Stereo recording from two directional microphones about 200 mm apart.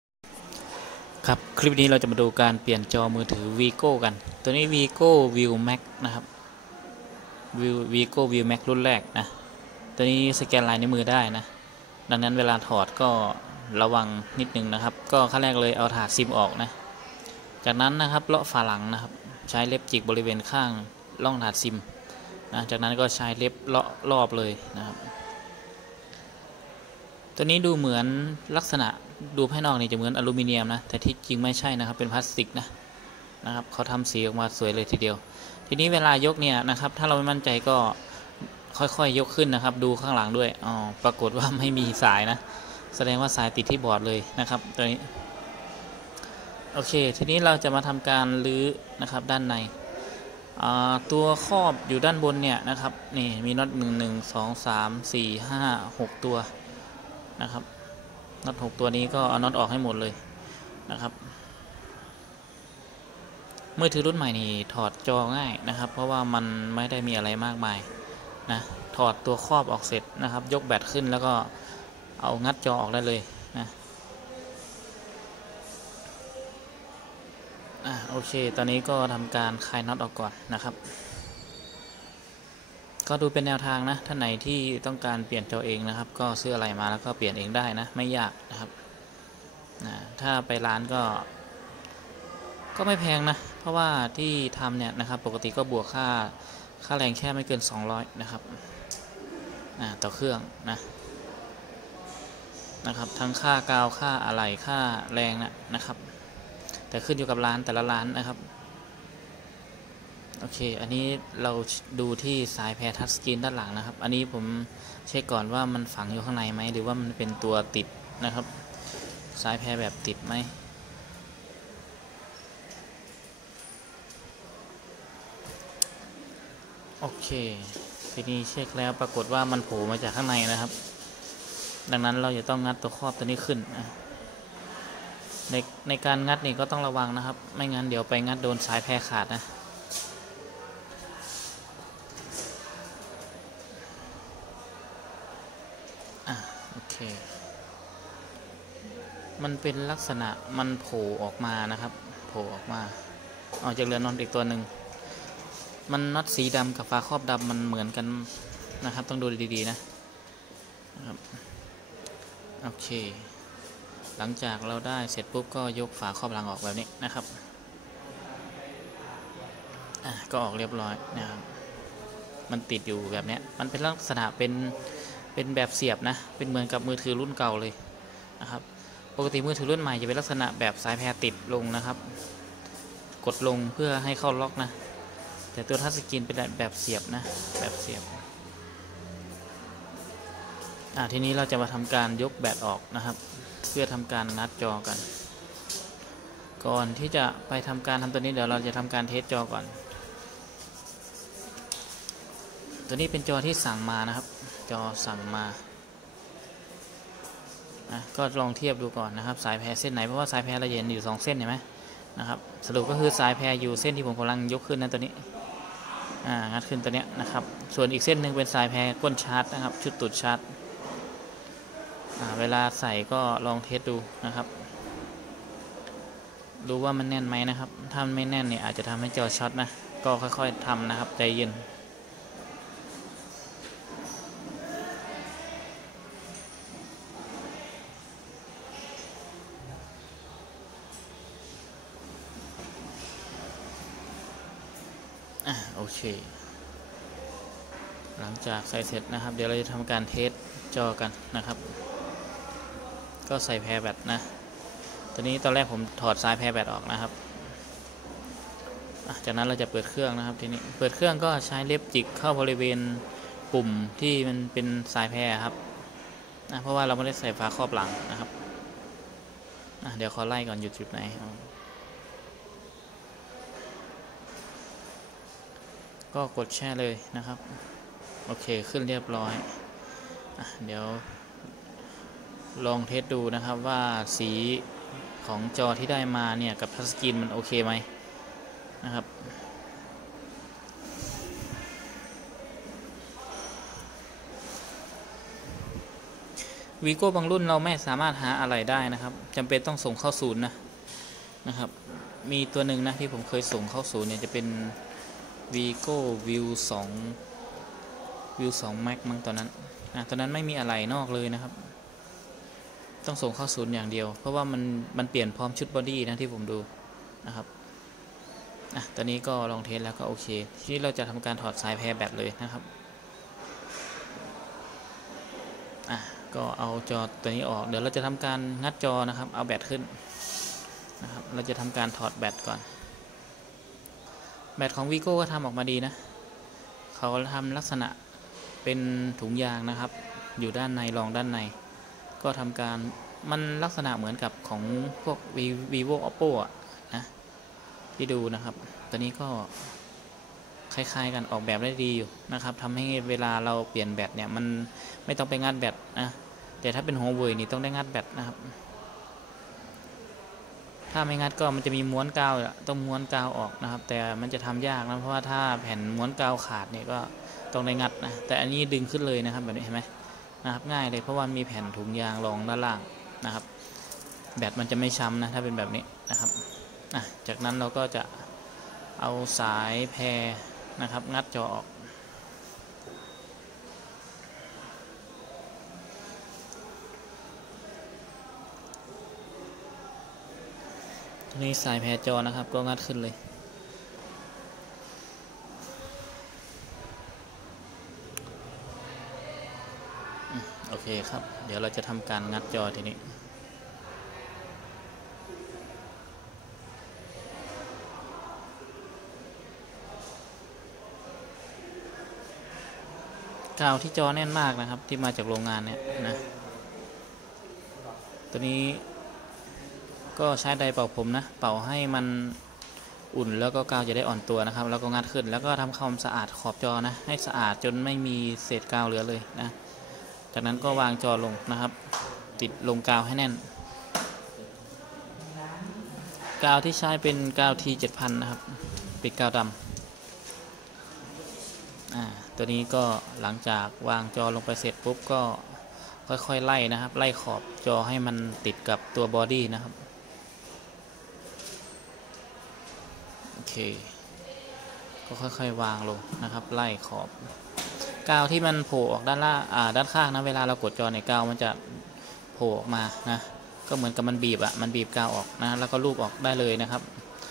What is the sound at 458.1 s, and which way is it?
Speech, 15° right (ahead or behind).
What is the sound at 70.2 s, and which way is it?
Speech, 20° right (ahead or behind).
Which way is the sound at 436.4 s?
20° right (ahead or behind).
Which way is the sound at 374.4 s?
15° right (ahead or behind).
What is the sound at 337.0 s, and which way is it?
Speech, 10° right (ahead or behind).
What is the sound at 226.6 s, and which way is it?
A man's voice, 10° right (ahead or behind).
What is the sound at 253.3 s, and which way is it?
Speech, 5° right (ahead or behind).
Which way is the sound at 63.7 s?
20° right (ahead or behind).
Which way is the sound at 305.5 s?
5° right (ahead or behind).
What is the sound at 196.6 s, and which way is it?
Speech, 15° right (ahead or behind).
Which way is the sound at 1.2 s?
40° right (ahead or behind).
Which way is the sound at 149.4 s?
10° right (ahead or behind).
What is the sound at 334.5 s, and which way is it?
Speech, 10° right (ahead or behind).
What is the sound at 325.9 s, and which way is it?
Speech, 5° right (ahead or behind).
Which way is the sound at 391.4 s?
20° right (ahead or behind).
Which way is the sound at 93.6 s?
15° right (ahead or behind).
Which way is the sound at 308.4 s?
5° right (ahead or behind).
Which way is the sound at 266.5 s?
5° right (ahead or behind).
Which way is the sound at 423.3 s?
15° right (ahead or behind).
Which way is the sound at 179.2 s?
5° right (ahead or behind).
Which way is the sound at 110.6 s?
15° right (ahead or behind).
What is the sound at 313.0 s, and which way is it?
Speech, centre (ahead or behind).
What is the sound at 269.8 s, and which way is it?
Speech, 5° right (ahead or behind).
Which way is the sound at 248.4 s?
10° right (ahead or behind).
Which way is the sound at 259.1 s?
10° right (ahead or behind).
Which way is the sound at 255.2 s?
10° right (ahead or behind).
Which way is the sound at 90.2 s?
15° right (ahead or behind).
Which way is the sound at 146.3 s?
15° right (ahead or behind).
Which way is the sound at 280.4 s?
5° right (ahead or behind).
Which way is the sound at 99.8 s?
15° right (ahead or behind).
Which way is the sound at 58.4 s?
20° right (ahead or behind).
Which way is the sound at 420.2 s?
15° right (ahead or behind).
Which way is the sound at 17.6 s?
25° right (ahead or behind).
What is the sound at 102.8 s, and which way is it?
Speech, 20° right (ahead or behind).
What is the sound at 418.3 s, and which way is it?
A man's voice, 15° right (ahead or behind).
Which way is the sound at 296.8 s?
Centre (ahead or behind).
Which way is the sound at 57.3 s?
20° right (ahead or behind).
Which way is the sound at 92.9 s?
20° right (ahead or behind).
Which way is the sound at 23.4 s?
25° right (ahead or behind).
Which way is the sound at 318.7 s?
5° right (ahead or behind).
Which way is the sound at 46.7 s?
20° right (ahead or behind).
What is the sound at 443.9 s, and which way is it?
Speech, 20° right (ahead or behind).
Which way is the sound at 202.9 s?
15° right (ahead or behind).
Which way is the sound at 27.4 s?
25° right (ahead or behind).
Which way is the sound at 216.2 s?
10° right (ahead or behind).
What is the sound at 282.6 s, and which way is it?
Speech, 5° right (ahead or behind).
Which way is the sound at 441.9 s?
25° right (ahead or behind).